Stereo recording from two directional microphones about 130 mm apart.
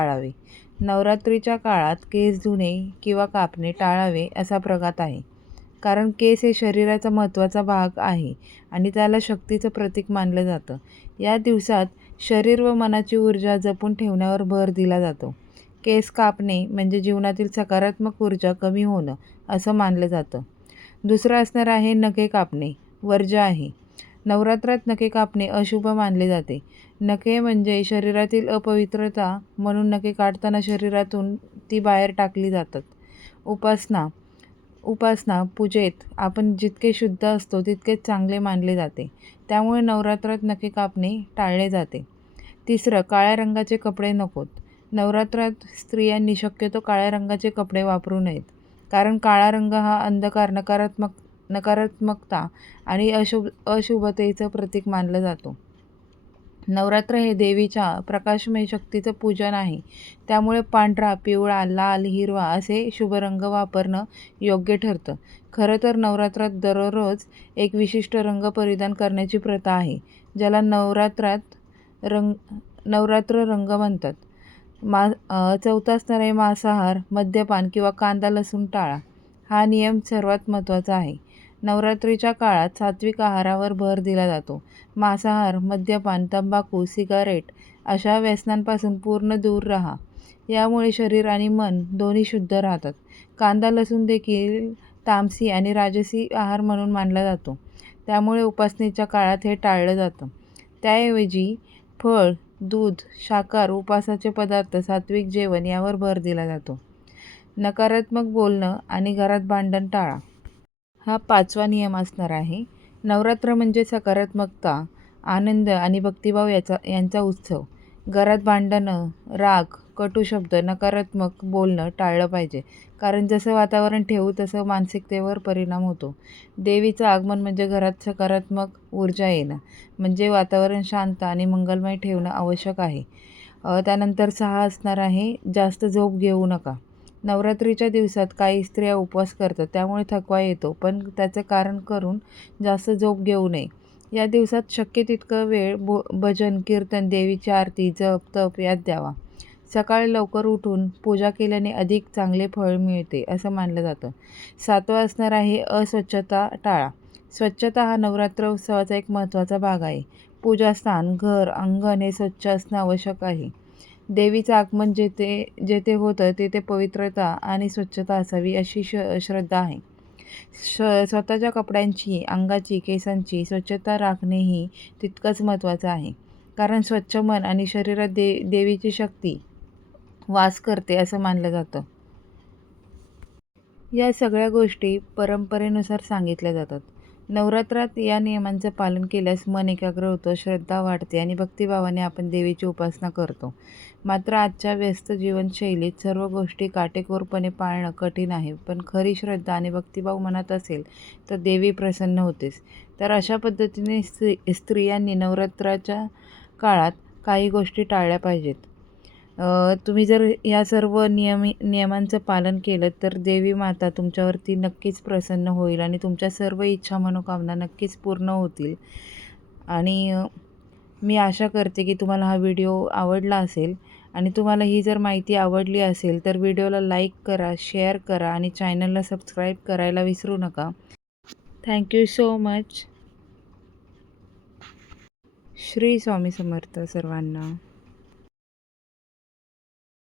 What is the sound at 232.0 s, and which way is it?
Speech, 25° left (ahead or behind).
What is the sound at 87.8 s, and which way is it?
Speech, 15° left (ahead or behind).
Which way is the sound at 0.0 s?
20° left (ahead or behind).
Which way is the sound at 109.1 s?
15° left (ahead or behind).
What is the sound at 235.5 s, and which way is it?
Speech, 25° left (ahead or behind).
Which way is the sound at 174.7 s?
15° left (ahead or behind).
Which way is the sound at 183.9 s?
15° left (ahead or behind).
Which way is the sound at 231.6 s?
40° left (ahead or behind).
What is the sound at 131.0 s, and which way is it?
Speech, 15° left (ahead or behind).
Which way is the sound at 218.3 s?
20° left (ahead or behind).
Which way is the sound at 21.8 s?
20° left (ahead or behind).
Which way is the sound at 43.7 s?
15° left (ahead or behind).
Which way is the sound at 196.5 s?
10° left (ahead or behind).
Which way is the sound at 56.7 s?
15° left (ahead or behind).